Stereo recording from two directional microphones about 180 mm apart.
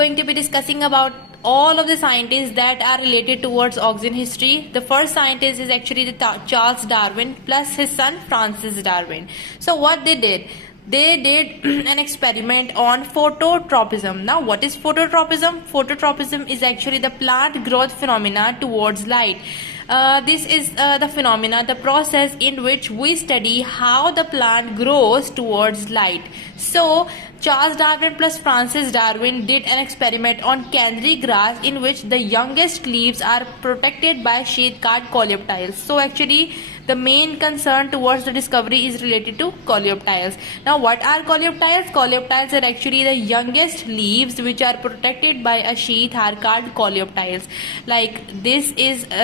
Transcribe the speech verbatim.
Going to be discussing about all of the scientists that are related towards oxygen history. The first scientist is actually the Charles Darwin plus his son Francis Darwin. So what they did, they did an experiment on phototropism. Now what is phototropism? Phototropism is actually the plant growth phenomena towards light. Uh, this is uh, the phenomena, the process in which we study how the plant grows towards light. So Charles Darwin plus Francis Darwin did an experiment on canary grass in which the youngest leaves are protected by sheath-guard coleoptiles. So actually the main concern towards the discovery is related to coleoptiles. Now what are coleoptiles? Coleoptiles are actually the youngest leaves which are protected by a sheath-guard coleoptiles. Like this is uh,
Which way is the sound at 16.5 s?
20° left (ahead or behind).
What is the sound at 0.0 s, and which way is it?
A woman's voice, 20° left (ahead or behind).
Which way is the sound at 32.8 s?
20° left (ahead or behind).